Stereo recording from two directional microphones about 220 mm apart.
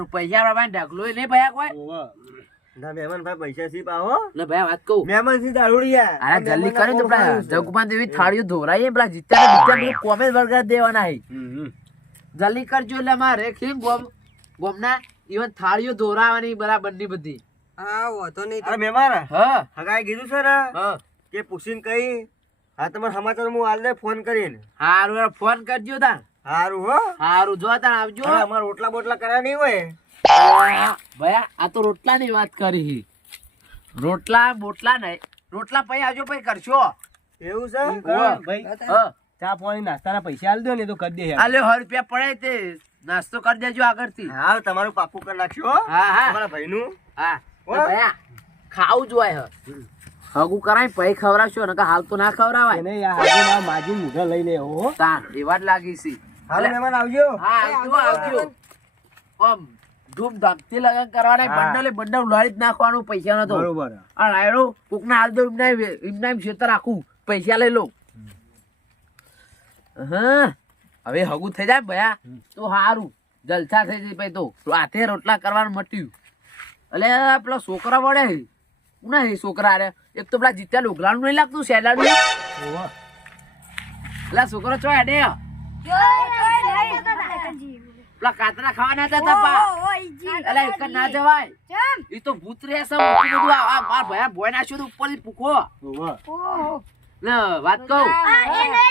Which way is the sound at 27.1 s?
25° right (ahead or behind).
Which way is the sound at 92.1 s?
5° right (ahead or behind).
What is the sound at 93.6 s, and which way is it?
Speech, 10° right (ahead or behind).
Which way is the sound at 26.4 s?
Centre (ahead or behind).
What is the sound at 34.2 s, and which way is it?
Speech, 5° right (ahead or behind).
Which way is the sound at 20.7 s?
10° right (ahead or behind).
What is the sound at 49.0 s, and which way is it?
Speech, 20° left (ahead or behind).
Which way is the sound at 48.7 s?
Centre (ahead or behind).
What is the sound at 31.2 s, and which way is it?
Speech, 35° right (ahead or behind).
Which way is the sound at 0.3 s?
20° right (ahead or behind).